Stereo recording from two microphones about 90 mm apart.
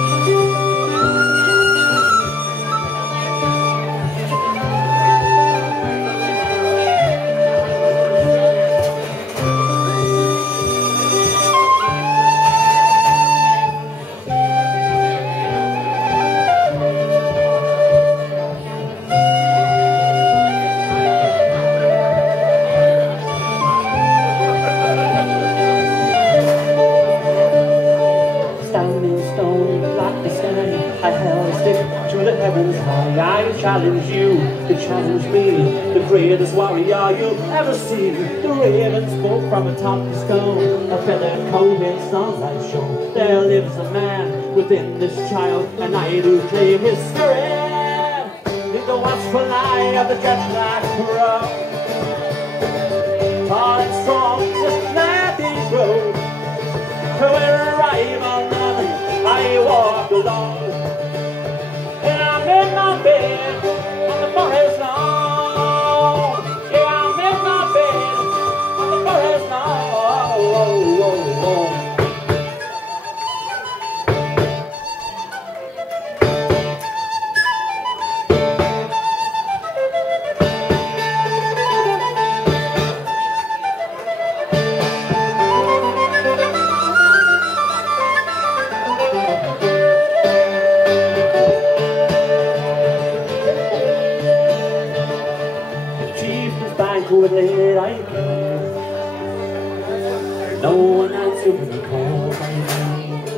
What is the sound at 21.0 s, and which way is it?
Music, 20° right (ahead or behind).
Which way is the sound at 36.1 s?
30° right (ahead or behind).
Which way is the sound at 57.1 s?
25° right (ahead or behind).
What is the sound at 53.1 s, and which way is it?
Music, 30° right (ahead or behind).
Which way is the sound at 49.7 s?
35° right (ahead or behind).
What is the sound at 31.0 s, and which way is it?
Music, 20° right (ahead or behind).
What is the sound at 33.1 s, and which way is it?
Speech, 20° right (ahead or behind).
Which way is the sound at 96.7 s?
15° right (ahead or behind).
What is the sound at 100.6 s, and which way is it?
Music, 15° right (ahead or behind).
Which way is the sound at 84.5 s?
5° right (ahead or behind).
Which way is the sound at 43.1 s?
25° right (ahead or behind).